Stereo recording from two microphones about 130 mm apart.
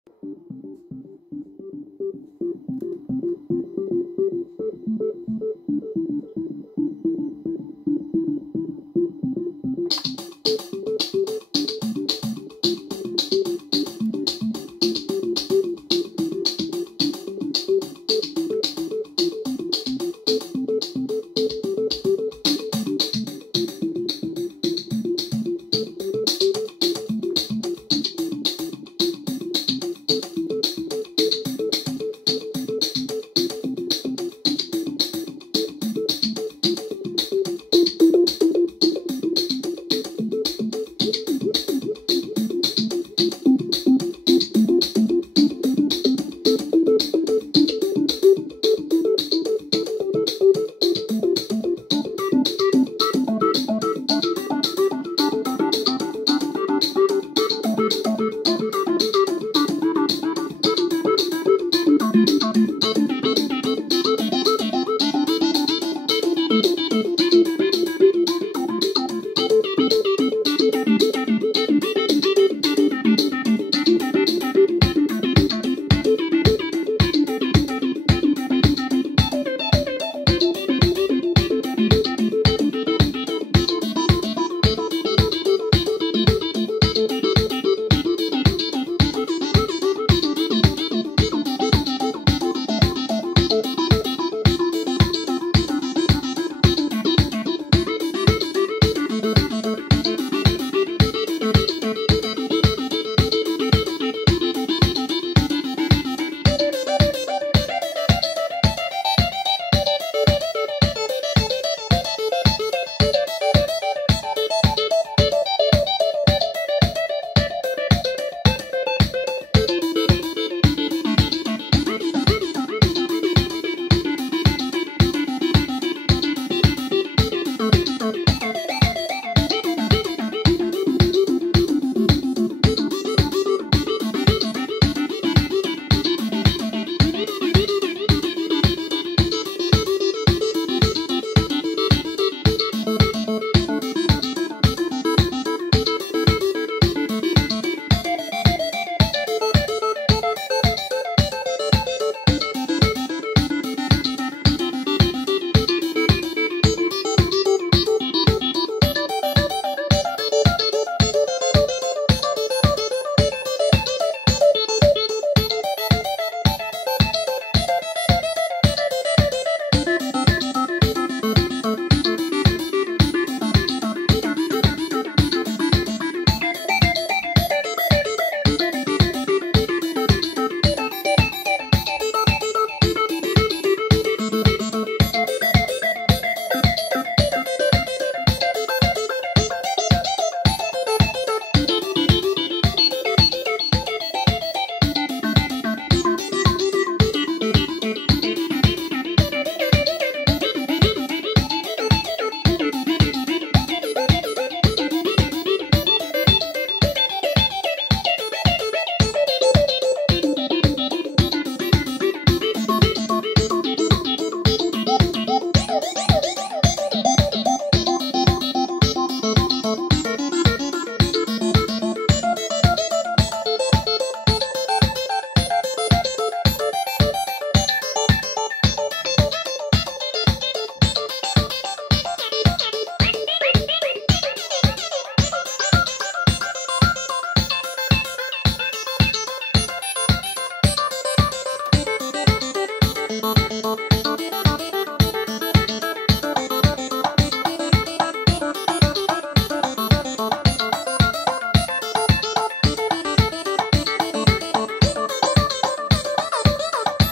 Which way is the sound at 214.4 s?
15° right (ahead or behind).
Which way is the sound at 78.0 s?
15° right (ahead or behind).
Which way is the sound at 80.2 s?
15° right (ahead or behind).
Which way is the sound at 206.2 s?
15° right (ahead or behind).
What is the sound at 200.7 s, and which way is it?
Music, 15° right (ahead or behind).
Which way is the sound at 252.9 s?
15° right (ahead or behind).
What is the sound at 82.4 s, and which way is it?
Music, 15° right (ahead or behind).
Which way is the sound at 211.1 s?
15° right (ahead or behind).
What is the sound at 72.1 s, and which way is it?
Music, 15° right (ahead or behind).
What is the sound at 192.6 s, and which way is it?
Music, 15° right (ahead or behind).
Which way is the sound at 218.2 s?
35° left (ahead or behind).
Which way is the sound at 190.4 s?
15° right (ahead or behind).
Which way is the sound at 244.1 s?
15° right (ahead or behind).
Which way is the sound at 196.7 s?
15° right (ahead or behind).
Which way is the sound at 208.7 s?
15° right (ahead or behind).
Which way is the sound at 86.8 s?
15° right (ahead or behind).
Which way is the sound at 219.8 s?
15° right (ahead or behind).